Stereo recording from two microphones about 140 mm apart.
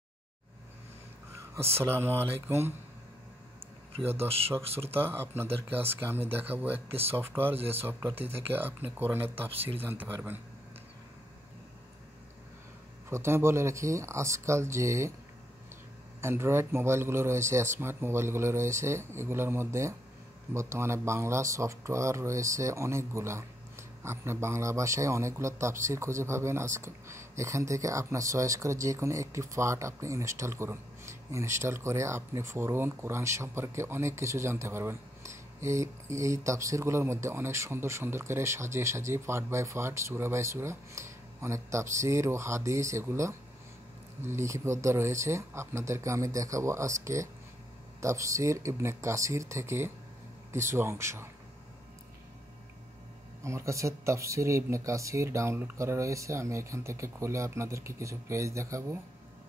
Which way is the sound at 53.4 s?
20° right (ahead or behind).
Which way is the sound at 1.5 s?
20° right (ahead or behind).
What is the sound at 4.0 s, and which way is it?
Speech, 15° right (ahead or behind).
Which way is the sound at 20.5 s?
20° right (ahead or behind).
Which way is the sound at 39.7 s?
20° right (ahead or behind).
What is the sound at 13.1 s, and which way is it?
Speech, 20° right (ahead or behind).